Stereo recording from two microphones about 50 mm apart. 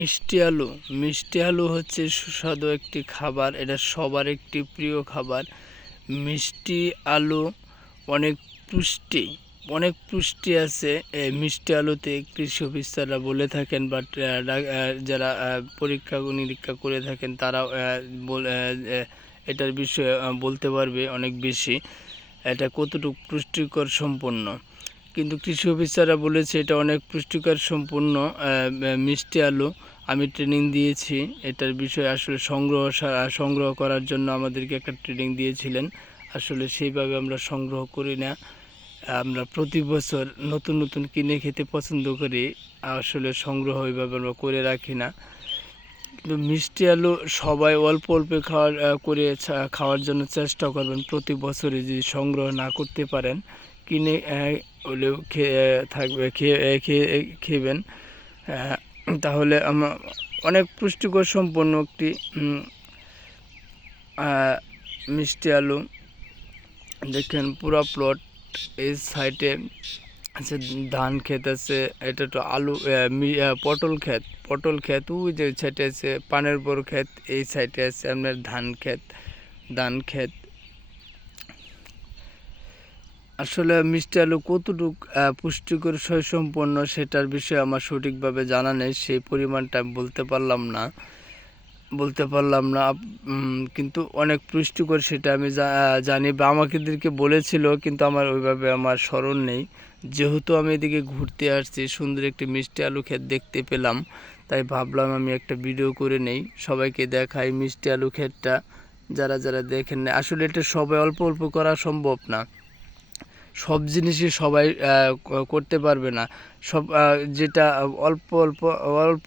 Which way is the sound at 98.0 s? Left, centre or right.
Right.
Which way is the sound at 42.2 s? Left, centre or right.
Right.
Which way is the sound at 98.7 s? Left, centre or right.
Right.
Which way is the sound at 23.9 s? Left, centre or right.
Centre.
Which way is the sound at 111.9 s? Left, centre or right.
Right.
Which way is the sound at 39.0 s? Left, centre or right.
Centre.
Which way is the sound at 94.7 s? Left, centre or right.
Right.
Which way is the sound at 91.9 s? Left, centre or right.
Right.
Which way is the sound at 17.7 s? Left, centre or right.
Right.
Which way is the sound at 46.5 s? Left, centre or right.
Centre.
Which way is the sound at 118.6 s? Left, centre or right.
Right.